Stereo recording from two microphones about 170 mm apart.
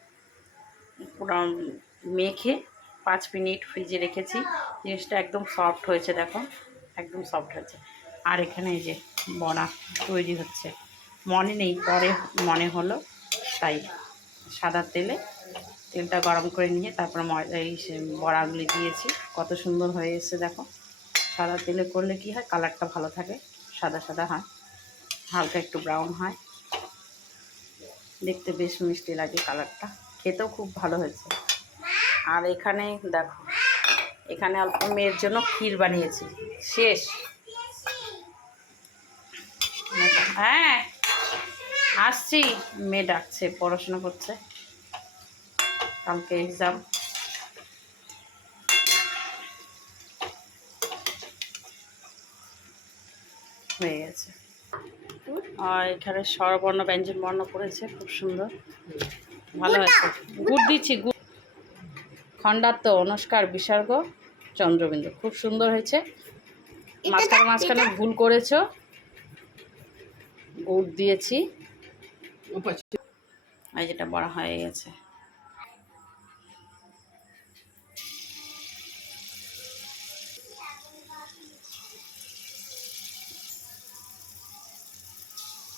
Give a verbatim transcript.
মেখে পাঁচ মিনিট ফ্রিজে রেখেছি। জিনিসটা একদম সফট হয়েছে, দেখো একদম সফট হয়েছে। আর এখানে এই যে বড়া তৈরি হচ্ছে, মনে নেই পরে মনে হলো, তাই সাদা তেলে তেলটা গরম করে নিয়ে তারপর এই বড়াগুলি দিয়েছি। কত সুন্দর হয়ে এসছে দেখো। সাদা তেলে করলে কি হয়, কালারটা ভালো থাকে, সাদা সাদা হয়, হালকা একটু ব্রাউন হয়, দেখতে বেশ মিষ্টি লাগে, কালারটা খেতেও খুব ভালো হয়েছে। আর এখানে দেখো, এখানে অল্প মেয়ের জন্য ক্ষীর বানিয়েছি, শেষ। হ্যাঁ আসছি, মেয়ে ডাকছে, পড়াশোনা করছে, কালকে এক্সাম। হয়ে গেছে। আর এখানে স্বরবর্ণ ব্যঞ্জন বর্ণ করেছে, খুব সুন্দর, ভালো হয়েছে। গুড় দিচ্ছি, গুড়। খণ্ডাত্ম অনুষ্কার বিসর্গ চন্দ্রবিন্দু, খুব সুন্দর হয়েছে। মাঝখানে মাঝখানে ভুল করেছো, গুড় দিয়েছি। আর যেটা বড়া হয়ে গেছে।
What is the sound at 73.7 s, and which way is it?
Speech, 15° left (ahead or behind).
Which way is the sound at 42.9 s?
10° left (ahead or behind).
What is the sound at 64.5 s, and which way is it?
Speech, 25° right (ahead or behind).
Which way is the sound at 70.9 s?
15° right (ahead or behind).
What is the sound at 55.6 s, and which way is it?
Speech, 5° left (ahead or behind).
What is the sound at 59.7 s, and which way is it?
A child's voice, 75° right (ahead or behind).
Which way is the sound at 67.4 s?
15° right (ahead or behind).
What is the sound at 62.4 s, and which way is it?
Speech, 25° right (ahead or behind).